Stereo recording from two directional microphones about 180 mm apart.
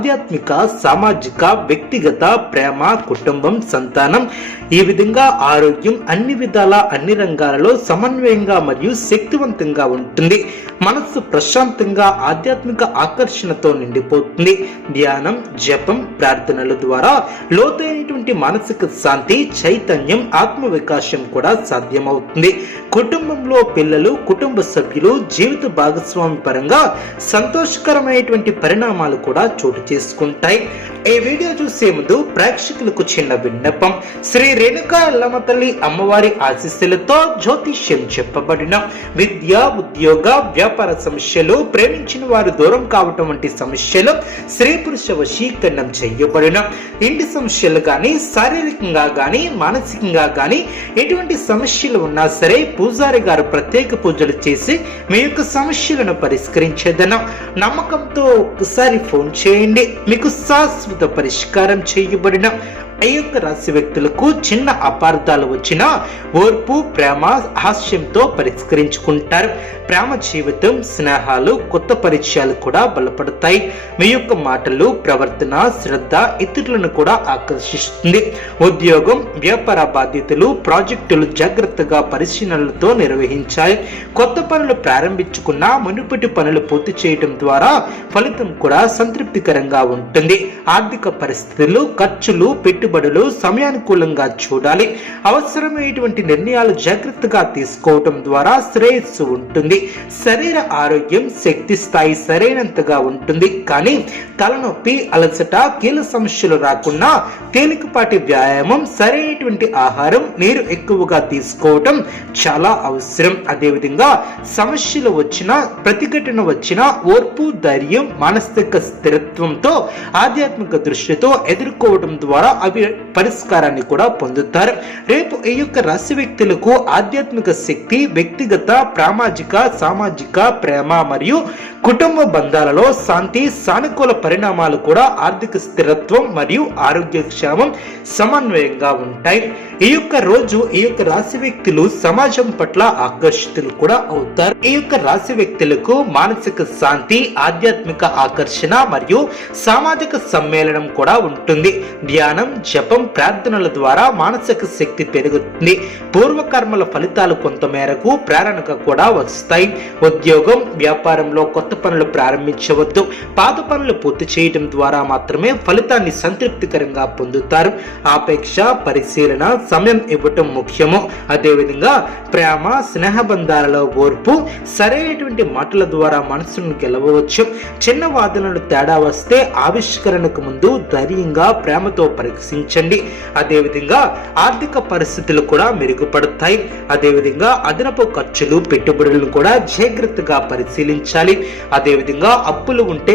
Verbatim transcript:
ఆధ్యాత్మిక, సామాజిక, వ్యక్తిగత, ప్రేమ, కుటుంబం, సంతానం, ఈ విధంగా ఆరోగ్యం అన్ని విధాల అన్ని రంగాలలో సమన్వయంగా మరియు శక్తివంతంగా ఉంటుంది. మనస్సు ప్రశాంతంగా ఆధ్యాత్మిక ఆకర్షణతో నిండిపోతుంది. ధ్యానం, జపం, ప్రార్థనల ద్వారా లోతైనటువంటి మానసిక శాంతి, చైతన్యం, ఆత్మ వికాసం కూడా సాధ్యమవుతుంది. కుటుంబంలో పిల్లలు, కుటుంబ సభ్యులు జీవిత భాగస్వామి పరంగా సంతోషకరమైనటువంటి పరిణామాలు కూడా చోటు చేసుకుంటాయి. ఈ వీడియో చూసే ముందు ప్రేక్షకులకు చిన్న విన్నపం. శ్రీ రేణుకా ఎల్లమ్మ తల్లి అమ్మవారి ఆశీస్సులతో జ్యోతిష్యం చెప్పబడిన విద్య, ఉద్యోగ, వ్యాపార సమస్యలు, ప్రేమించిన వారు దూరం కావటం వంటి సమస్యలు, స్త్రీ పురుష వశీకరణం చేయబడిన ఇంటి సమస్యలు కానీ, శారీరకంగా కానీ, మానసికంగా కానీ ఎటువంటి సమస్యలు ఉన్నా సరే పూజారి గారు ప్రత్యేక పూజలు చేసి మీ యొక్క సమస్యలను పరిష్కరించేదను. నమ్మకంతో ఒక్కసారి ఫోన్ చేయండి, మీకు శాశ్వత పరిష్కారం చేయబడిన. ఈ యొక్క రాశి వ్యక్తులకు చిన్న అపార్థాలు వచ్చినా ఓర్పు, ప్రేమ, హాస్యంతో పరిష్కరించుకుంటారు. ప్రేమ జీవితం, స్నేహాలు, కొత్త పరిచయాలు కూడా బలపడతాయి. మీ యొక్క మాటలు, ప్రవర్తన, శ్రద్ధ ఇతరులను కూడా ఆకర్షిస్తుంది. ఉద్యోగం, వ్యాపార బాధ్యతలు, ప్రాజెక్టులు జాగ్రత్తగా పరిశీలనలతో నిర్వహించాలి. కొత్త పనులు ప్రారంభించుకున్న మునుపటి పనులు పూర్తి చేయడం ద్వారా ఫలితం కూడా సంతృప్తికరంగా ఉంటుంది. ఆర్థిక పరిస్థితులు, ఖర్చులు, పెట్టుబడులు సమయానుకూలంగా చూడాలి. అవసరమైనటువంటి నిర్ణయాలు జాగ్రత్తగా తీసుకోవటం ద్వారా శ్రేయస్సు ఉంటుంది. శరీర ఆరోగ్యం, శక్తి స్థాయి సరైనంతగా ఉంటుంది. కానీ తలనొప్పి, అలసట, కీళ్ళ సమస్యలు రాకుండా తేలికపాటి వ్యాయామం, సరైనటువంటి ఆహారం, నీరు ఎక్కువగా తీసుకోవటం చాలా అవసరం. అదేవిధంగా సమస్యలు వచ్చినా, ప్రతిఘటన వచ్చినా ఓర్పు, ధైర్యం, మానసిక స్థిరత్వంతో ఆధ్యాత్మిక దృష్టితో ఎదుర్కోవడం ద్వారా అవి పరిష్కారాన్ని కూడా పొందుతారు. రేపు ఈ యొక్క రాశి వ్యక్తులకు ఆధ్యాత్మిక శక్తి, వ్యక్తిగత, సామాజిక సామాజిక ప్రేమ మరియు కుటుంబ బంధాలలో శాంతి, సానుకూల పరిణామాలు కూడా ఆర్థిక స్థిరత్వం మరియు ఆరోగ్య క్షేమం సమన్వయంగా ఉంటాయి. ఈ యొక్క రోజు ఈ యొక్క రాశి వ్యక్తులు సమాజం పట్ల ఆకర్షితులు కూడా అవుతారు. ఈ యొక్క రాశి వ్యక్తులకు మానసిక శాంతి, ఆధ్యాత్మిక ఆకర్షణ మరియు సామాజిక సమ్మేళనం కూడా ఉంటుంది. ధ్యానం, జపం, ప్రార్థనల ద్వారా మానసిక శక్తి పెరుగుతుంది. పూర్వకర్మల ఫలితాలు కొంత మేరకు ప్రేరణగా కూడా వస్తాయి. ఉద్యోగం, వ్యాపారంలో కొత్త పనులు ప్రారంభించవద్దు. పాత పనులు పూర్తి చేయడం ద్వారా మాత్రమే ఫలితాన్ని సంతృప్తికరంగా పొందుతారు. ఆపేక్ష, పరిశీలన, సమయం ఇవ్వటం ముఖ్యము. అదేవిధంగా ప్రేమ, స్నేహబంధాలలో ఓర్పు, సరైనటువంటి మాటల ద్వారా మనసును గెలవవచ్చు. చిన్న వాదనలు తేడా వస్తే ఆవిష్కరణకు ముందు ధైర్యంగా, ప్రేమతో పరీక్షించండి. అదేవిధంగా ఆర్థిక పరిస్థితులు కూడా మెరుగుపడతాయి. అదేవిధంగా అదనపు ఖర్చులు, పెట్టుబడులను కూడా జాగ్రత్తగా పరిశీలించాలి. అదేవిధంగా అప్పులు ఉంటే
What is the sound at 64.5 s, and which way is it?
A man's voice, 5° left (ahead or behind).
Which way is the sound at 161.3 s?
5° left (ahead or behind).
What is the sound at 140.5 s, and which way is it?
A man's voice, 25° left (ahead or behind).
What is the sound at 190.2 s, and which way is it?
Speech, 15° left (ahead or behind).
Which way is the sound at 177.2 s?
10° left (ahead or behind).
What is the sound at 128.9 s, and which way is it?
A man's voice, 5° left (ahead or behind).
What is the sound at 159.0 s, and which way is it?
A man's voice, 5° left (ahead or behind).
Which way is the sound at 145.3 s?
5° left (ahead or behind).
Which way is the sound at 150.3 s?
Centre (ahead or behind).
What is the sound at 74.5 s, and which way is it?
A man's voice, 10° left (ahead or behind).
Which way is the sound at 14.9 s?
10° left (ahead or behind).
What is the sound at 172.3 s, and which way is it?
Music, 10° left (ahead or behind).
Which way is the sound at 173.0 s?
10° left (ahead or behind).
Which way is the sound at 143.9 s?
25° left (ahead or behind).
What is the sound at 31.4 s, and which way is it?
Speech, 15° left (ahead or behind).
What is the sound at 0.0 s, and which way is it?
A man's voice, 10° left (ahead or behind).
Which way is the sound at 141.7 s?
5° left (ahead or behind).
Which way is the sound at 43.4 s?
10° left (ahead or behind).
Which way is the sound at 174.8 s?
10° left (ahead or behind).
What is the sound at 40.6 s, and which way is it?
Speech, 10° left (ahead or behind).